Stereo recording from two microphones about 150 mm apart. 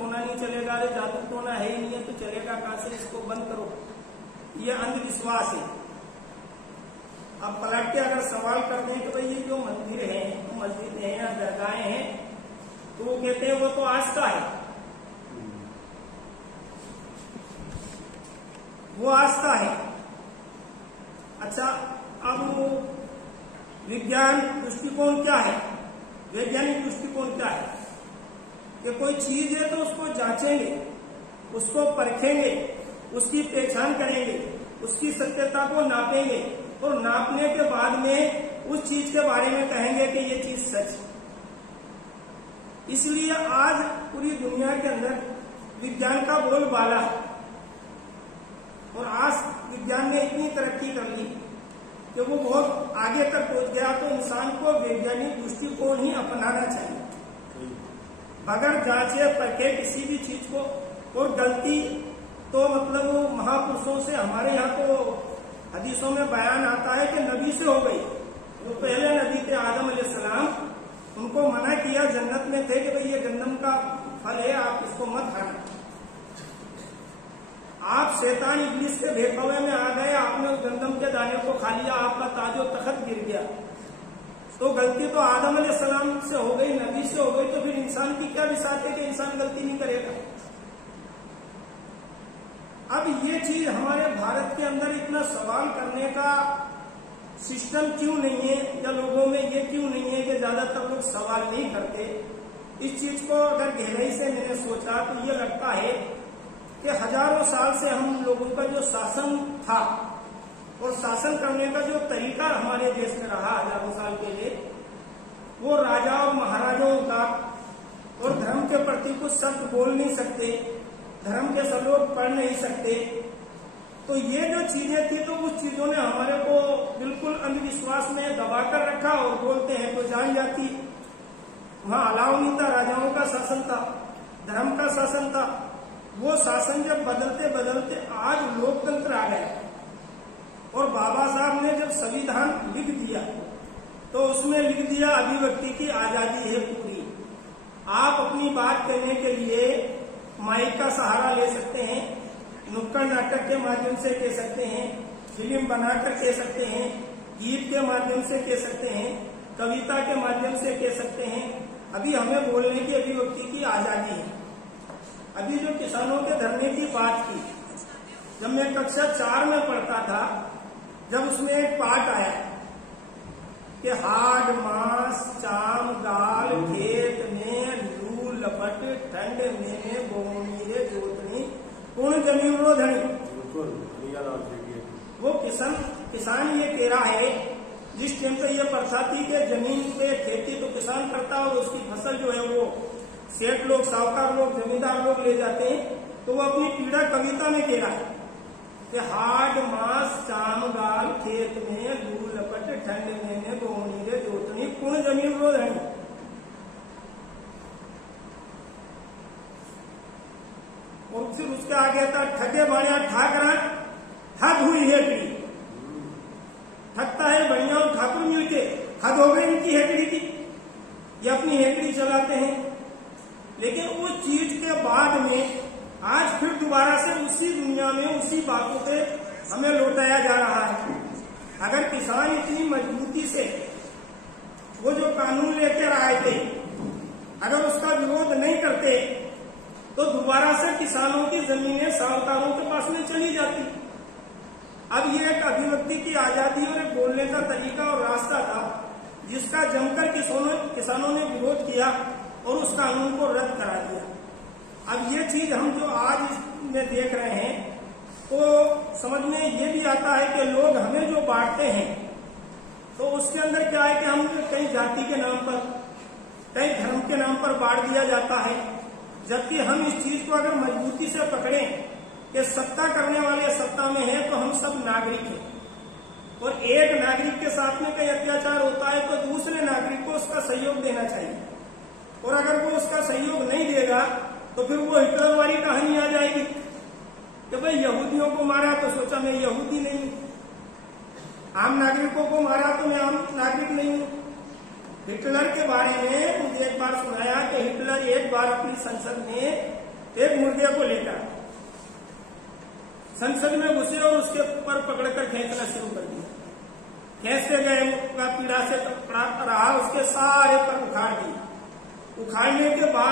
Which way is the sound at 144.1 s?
15° right (ahead or behind).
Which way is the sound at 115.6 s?
20° right (ahead or behind).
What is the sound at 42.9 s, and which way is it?
A man's voice, 15° right (ahead or behind).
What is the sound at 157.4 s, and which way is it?
A man's voice, 20° right (ahead or behind).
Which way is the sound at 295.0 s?
20° right (ahead or behind).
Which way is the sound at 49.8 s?
20° right (ahead or behind).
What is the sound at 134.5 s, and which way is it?
A man's voice, 15° right (ahead or behind).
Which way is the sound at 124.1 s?
20° right (ahead or behind).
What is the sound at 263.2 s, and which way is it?
A man's voice, 15° right (ahead or behind).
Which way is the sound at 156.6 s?
20° right (ahead or behind).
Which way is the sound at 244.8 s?
20° right (ahead or behind).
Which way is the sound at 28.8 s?
20° right (ahead or behind).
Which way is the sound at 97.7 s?
15° right (ahead or behind).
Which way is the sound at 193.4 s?
20° right (ahead or behind).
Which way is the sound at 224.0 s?
20° right (ahead or behind).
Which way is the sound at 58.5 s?
15° right (ahead or behind).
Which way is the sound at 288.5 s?
15° right (ahead or behind).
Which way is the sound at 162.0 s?
20° right (ahead or behind).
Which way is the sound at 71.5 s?
20° right (ahead or behind).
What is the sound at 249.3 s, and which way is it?
A man's voice, 20° right (ahead or behind).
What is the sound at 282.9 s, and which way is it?
A man's voice, 20° right (ahead or behind).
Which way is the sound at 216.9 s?
15° right (ahead or behind).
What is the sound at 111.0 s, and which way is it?
A man's voice, 15° right (ahead or behind).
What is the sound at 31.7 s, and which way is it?
A man's voice, 15° right (ahead or behind).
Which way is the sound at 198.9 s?
15° right (ahead or behind).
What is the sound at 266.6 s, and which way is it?
A man's voice, 15° right (ahead or behind).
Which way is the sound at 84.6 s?
15° right (ahead or behind).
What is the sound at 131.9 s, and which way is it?
A man's voice, 15° right (ahead or behind).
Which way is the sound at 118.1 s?
20° right (ahead or behind).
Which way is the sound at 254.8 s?
20° right (ahead or behind).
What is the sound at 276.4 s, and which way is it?
A man's voice, 20° right (ahead or behind).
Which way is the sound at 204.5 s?
15° right (ahead or behind).